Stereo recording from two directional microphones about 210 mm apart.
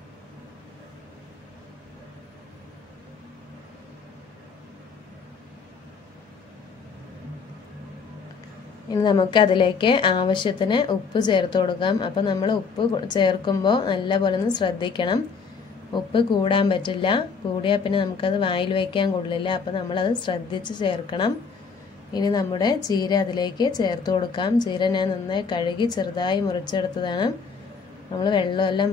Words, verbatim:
ഇനി നമുക്ക് അതിലേക്ക് ആവശ്യത്തിന് ഉപ്പ് ചേർത്ത് കൊടുക്കാം. അപ്പോൾ നമ്മൾ ഉപ്പ് ചേർക്കുമ്പോൾ നല്ലപോലെ ഒന്ന് ശ്രദ്ധിക്കണം. ഉപ്പ് കൂടാൻ പറ്റില്ല. കൂടിയാൽ പിന്നെ നമുക്കത് വായിൽ വയ്ക്കാൻ കൊള്ളില്ല. അപ്പോൾ നമ്മളത് ശ്രദ്ധിച്ച് ചേർക്കണം. ഇനി നമ്മുടെ ചീര അതിലേക്ക് ചേർത്ത് കൊടുക്കാം. ചീര ഞാൻ നന്നായി കഴുകി ചെറുതായി മുറിച്ചെടുത്തതാണ്. നമ്മൾ വെള്ളമെല്ലാം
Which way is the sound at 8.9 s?
20° left (ahead or behind).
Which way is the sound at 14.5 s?
20° left (ahead or behind).